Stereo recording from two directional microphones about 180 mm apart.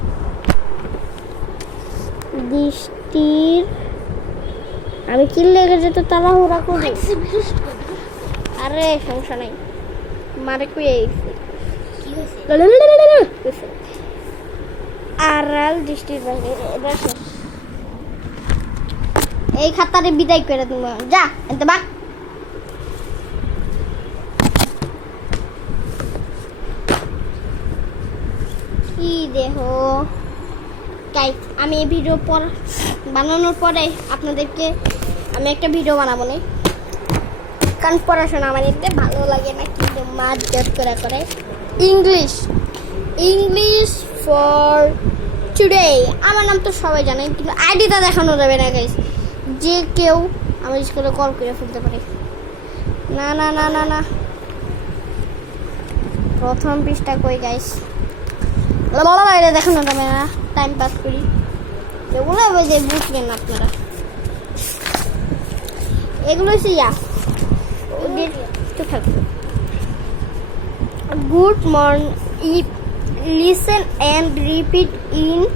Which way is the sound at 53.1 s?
20° right (ahead or behind).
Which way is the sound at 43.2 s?
35° right (ahead or behind).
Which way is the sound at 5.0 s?
80° left.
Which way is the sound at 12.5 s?
Centre (ahead or behind).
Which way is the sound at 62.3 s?
25° right (ahead or behind).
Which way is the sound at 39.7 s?
25° right (ahead or behind).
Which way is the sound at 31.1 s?
35° left (ahead or behind).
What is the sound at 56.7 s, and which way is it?
A woman's voice, 15° right (ahead or behind).